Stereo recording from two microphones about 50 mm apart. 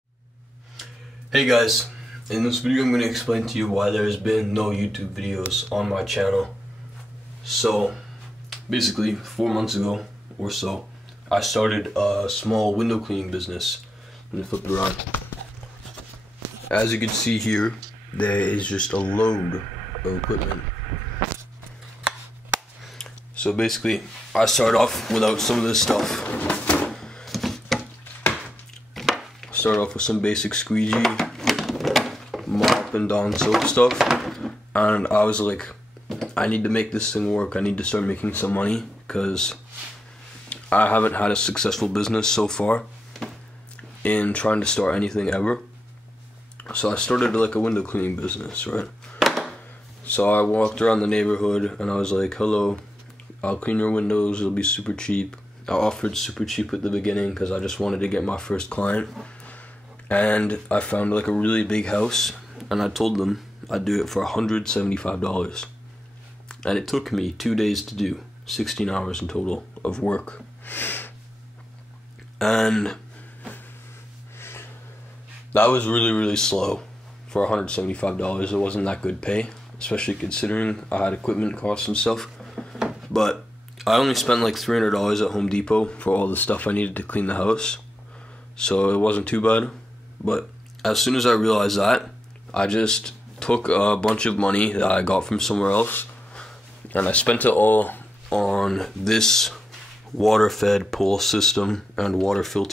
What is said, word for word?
Hey guys, in this video I'm going to explain to you why there's been no YouTube videos on my channel. So basically four months ago or so I started a small window cleaning business. I'm going to flip it around. As you can see here, there is just a load of equipment. So basically I started off without some of this stuff. Start off with some basic squeegee, mop and Dawn soap stuff, and I was like, I need to make this thing work. I need to start making some money because I haven't had a successful business so far in trying to start anything ever. So I started like a window cleaning business, right? So I walked around the neighborhood and I was like, hello, I'll clean your windows, it'll be super cheap. I offered super cheap at the beginning because I just wanted to get my first client. And I found like a really big house and I told them I'd do it for one hundred seventy-five dollars. And it took me two days to do, sixteen hours in total of work. And that was really, really slow for one hundred seventy-five dollars. It wasn't that good pay, especially considering I had equipment costs and stuff. But I only spent like three hundred dollars at Home Depot for all the stuff I needed to clean the house. So it wasn't too bad. But as soon as I realized that, I just took a bunch of money that I got from somewhere else and I spent it all on this water-fed pool system and water filter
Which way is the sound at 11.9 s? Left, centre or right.
Centre.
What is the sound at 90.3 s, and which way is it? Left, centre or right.
Speech, centre.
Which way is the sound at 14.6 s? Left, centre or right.
Left.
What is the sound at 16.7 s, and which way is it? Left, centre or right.
Speech, left.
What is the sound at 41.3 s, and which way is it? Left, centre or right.
Speech, centre.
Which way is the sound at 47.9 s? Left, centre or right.
Left.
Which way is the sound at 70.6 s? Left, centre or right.
Left.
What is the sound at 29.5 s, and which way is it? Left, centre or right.
Speech, left.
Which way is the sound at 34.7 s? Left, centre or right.
Left.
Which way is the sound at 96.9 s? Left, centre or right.
Left.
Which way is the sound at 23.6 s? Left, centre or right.
Centre.